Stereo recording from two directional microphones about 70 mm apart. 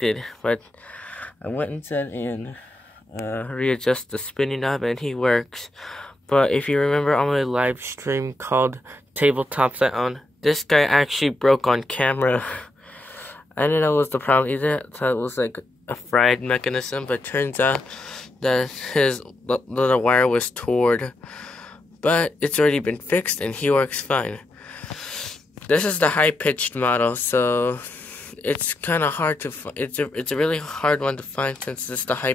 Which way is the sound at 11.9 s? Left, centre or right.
Centre.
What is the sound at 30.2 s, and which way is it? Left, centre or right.
Speech, centre.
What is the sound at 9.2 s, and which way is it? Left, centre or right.
Speech, right.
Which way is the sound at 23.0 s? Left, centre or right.
Left.